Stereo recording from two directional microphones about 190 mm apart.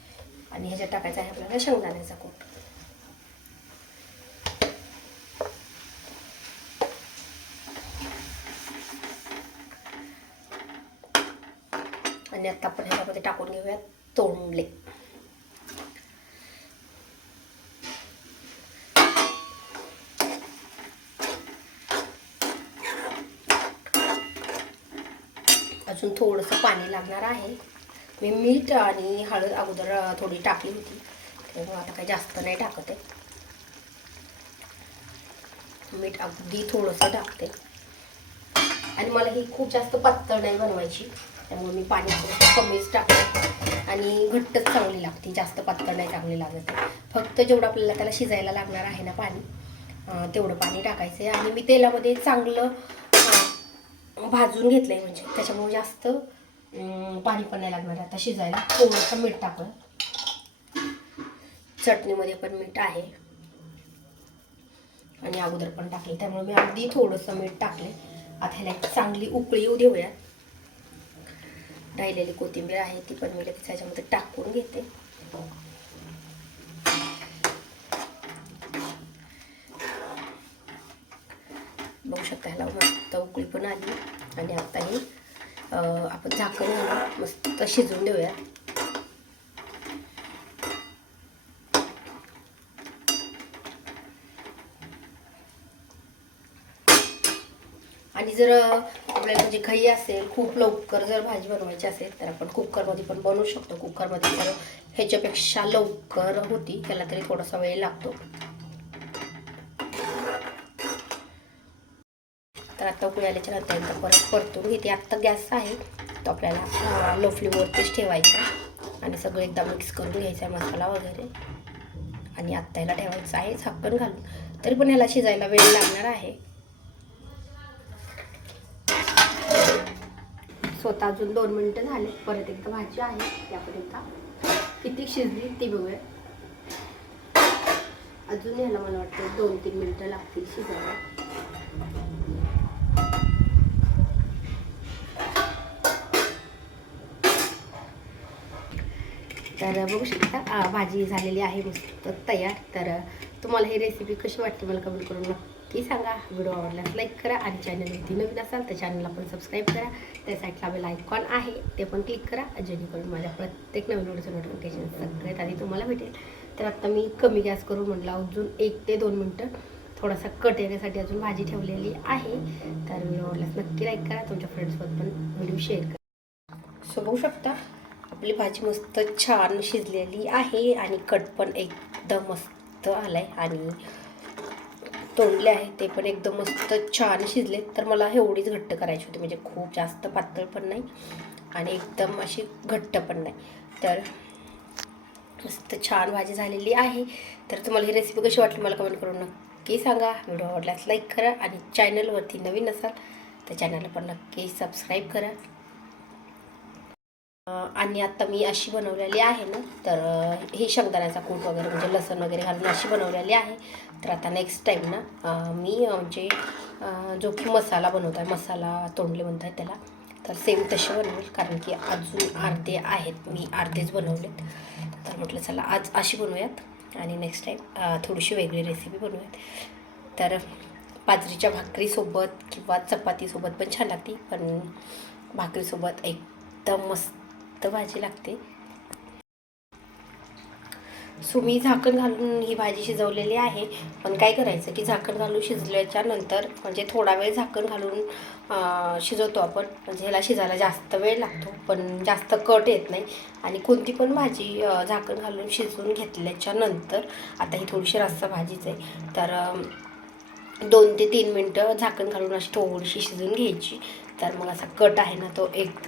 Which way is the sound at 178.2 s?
45° left (ahead or behind).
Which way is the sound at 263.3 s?
5° left (ahead or behind).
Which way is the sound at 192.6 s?
40° left (ahead or behind).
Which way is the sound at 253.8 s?
15° left (ahead or behind).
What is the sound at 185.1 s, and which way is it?
A woman's voice, 45° left (ahead or behind).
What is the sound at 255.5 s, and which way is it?
Speech, 10° left (ahead or behind).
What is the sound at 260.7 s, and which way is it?
Speech, 10° left (ahead or behind).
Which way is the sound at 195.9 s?
30° left (ahead or behind).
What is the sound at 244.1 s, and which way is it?
A woman's voice, 10° left (ahead or behind).